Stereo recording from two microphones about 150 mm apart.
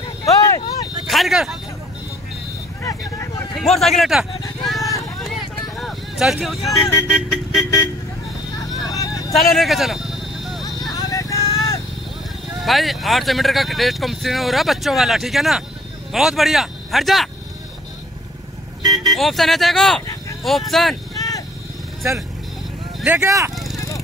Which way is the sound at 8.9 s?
25° left (ahead or behind).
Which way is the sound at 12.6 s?
Centre (ahead or behind).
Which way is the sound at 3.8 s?
Centre (ahead or behind).